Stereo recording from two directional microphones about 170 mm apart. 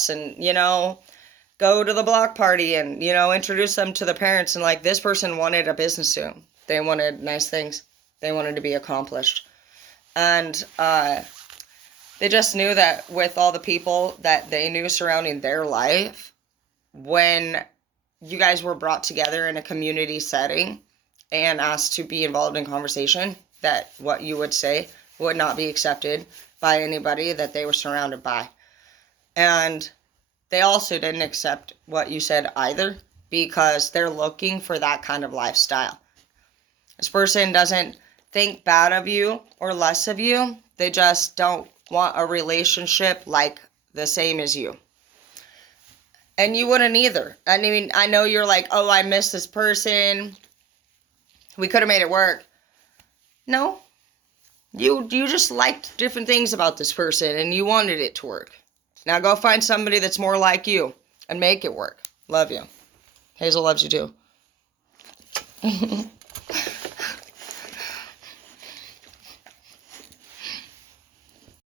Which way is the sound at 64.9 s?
20° left (ahead or behind).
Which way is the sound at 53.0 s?
20° left (ahead or behind).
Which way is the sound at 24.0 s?
15° left (ahead or behind).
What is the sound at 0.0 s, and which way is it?
Speech, 15° left (ahead or behind).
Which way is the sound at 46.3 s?
20° left (ahead or behind).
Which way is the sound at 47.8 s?
20° left (ahead or behind).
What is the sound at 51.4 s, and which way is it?
Speech, 20° left (ahead or behind).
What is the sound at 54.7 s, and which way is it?
Speech, 15° left (ahead or behind).